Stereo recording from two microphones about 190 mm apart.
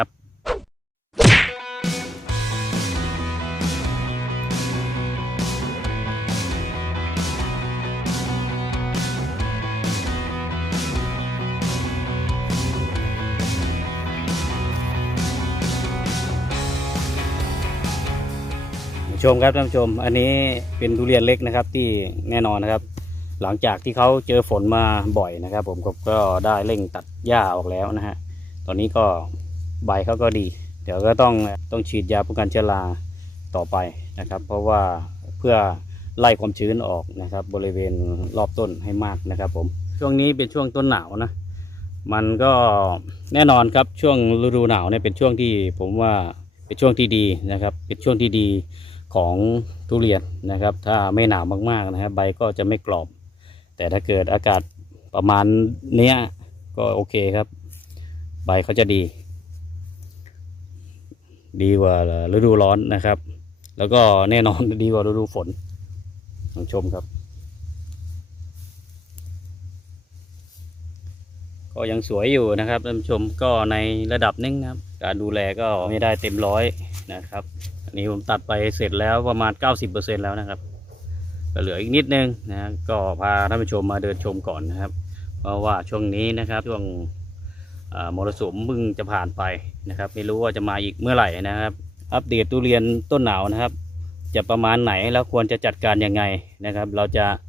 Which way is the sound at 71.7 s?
5° left (ahead or behind).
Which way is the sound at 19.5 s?
15° left (ahead or behind).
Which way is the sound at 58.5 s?
25° left (ahead or behind).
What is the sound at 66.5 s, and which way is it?
Speech, 20° left (ahead or behind).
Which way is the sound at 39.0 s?
20° left (ahead or behind).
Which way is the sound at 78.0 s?
10° right (ahead or behind).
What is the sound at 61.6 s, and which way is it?
Speech, 40° left (ahead or behind).